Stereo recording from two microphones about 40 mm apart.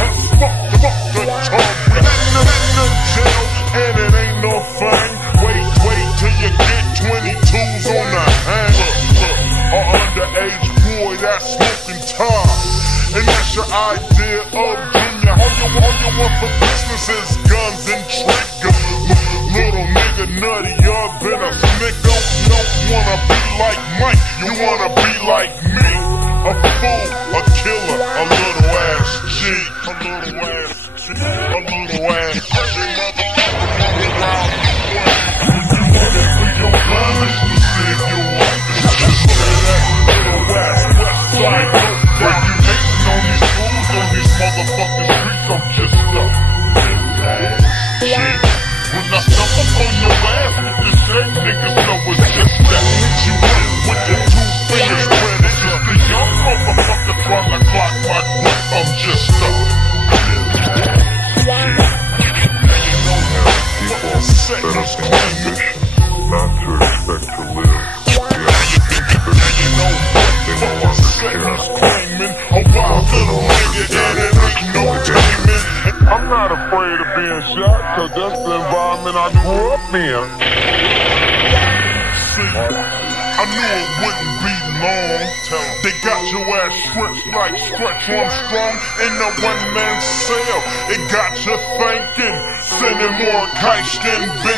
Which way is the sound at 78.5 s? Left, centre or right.
Centre.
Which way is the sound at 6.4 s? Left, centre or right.
Left.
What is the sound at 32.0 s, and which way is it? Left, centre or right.
Music, centre.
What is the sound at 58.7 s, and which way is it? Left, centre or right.
Music, centre.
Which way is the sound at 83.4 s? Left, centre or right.
Centre.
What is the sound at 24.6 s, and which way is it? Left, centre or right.
Music, left.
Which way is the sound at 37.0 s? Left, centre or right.
Left.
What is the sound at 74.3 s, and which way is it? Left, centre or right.
Music, left.